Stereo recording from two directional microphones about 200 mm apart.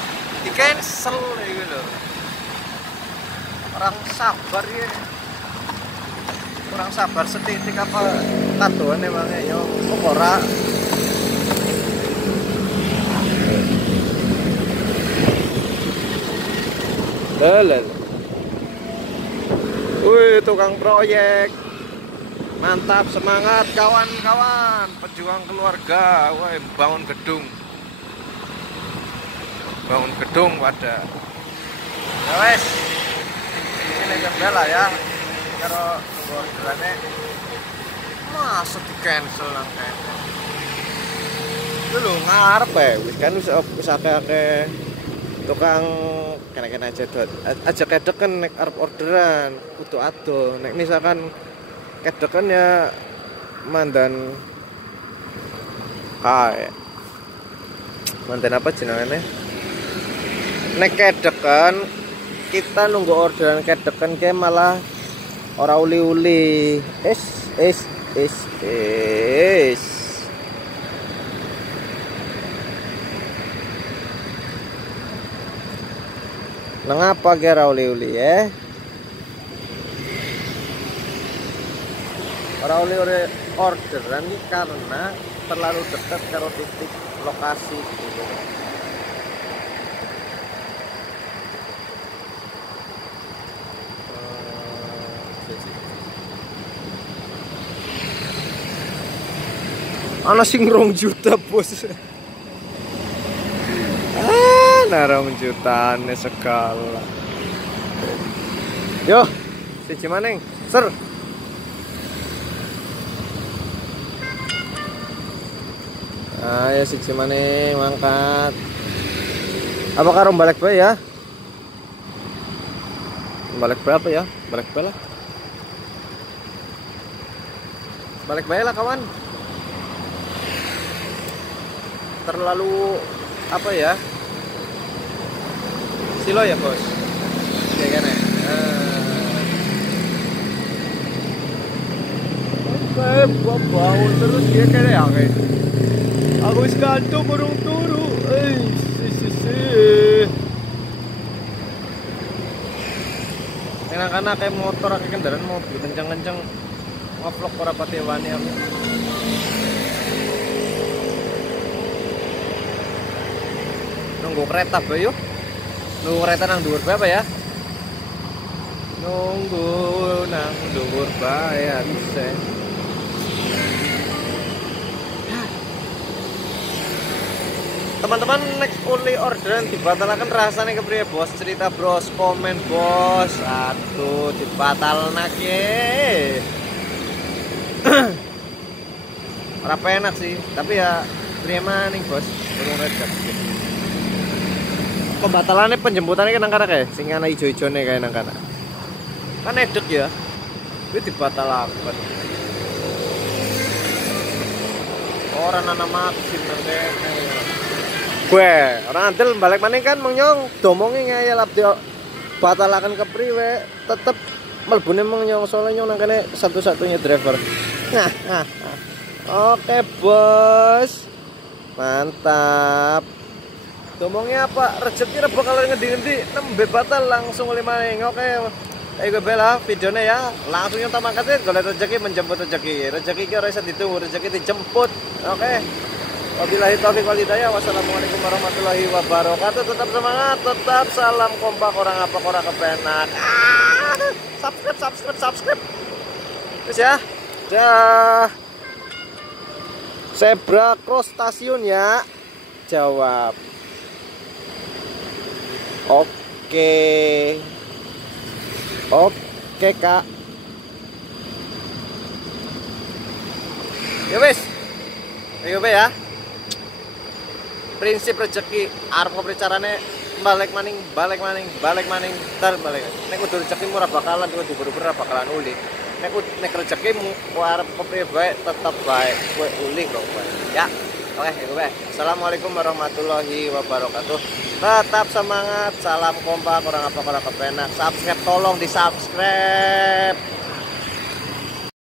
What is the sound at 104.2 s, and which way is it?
Speech, centre (ahead or behind).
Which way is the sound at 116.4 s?
20° right (ahead or behind).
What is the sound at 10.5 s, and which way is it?
Chainsaw, 55° left (ahead or behind).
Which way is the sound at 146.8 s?
5° left (ahead or behind).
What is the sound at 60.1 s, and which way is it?
Vehicle, 50° right (ahead or behind).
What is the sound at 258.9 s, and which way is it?
Speech, 30° right (ahead or behind).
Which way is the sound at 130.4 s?
50° left (ahead or behind).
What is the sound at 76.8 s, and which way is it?
Speech, 15° right (ahead or behind).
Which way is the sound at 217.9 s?
20° right (ahead or behind).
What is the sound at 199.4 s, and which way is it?
Speech, centre (ahead or behind).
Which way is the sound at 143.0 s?
15° left (ahead or behind).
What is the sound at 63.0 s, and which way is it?
Speech, 25° right (ahead or behind).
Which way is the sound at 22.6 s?
60° right (ahead or behind).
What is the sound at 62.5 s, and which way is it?
Speech, 10° right (ahead or behind).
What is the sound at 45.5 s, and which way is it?
Speech, 45° right (ahead or behind).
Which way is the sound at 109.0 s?
20° right (ahead or behind).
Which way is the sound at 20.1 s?
60° right (ahead or behind).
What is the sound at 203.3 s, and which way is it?
Vehicle, 50° left (ahead or behind).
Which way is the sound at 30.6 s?
55° right (ahead or behind).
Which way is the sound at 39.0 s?
Centre (ahead or behind).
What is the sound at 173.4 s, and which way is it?
Vehicle, 50° left (ahead or behind).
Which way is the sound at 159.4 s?
50° left (ahead or behind).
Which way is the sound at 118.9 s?
55° right (ahead or behind).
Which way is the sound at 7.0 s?
Centre (ahead or behind).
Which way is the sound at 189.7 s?
5° left (ahead or behind).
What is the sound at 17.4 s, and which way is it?
Speech, 30° right (ahead or behind).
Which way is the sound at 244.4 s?
Centre (ahead or behind).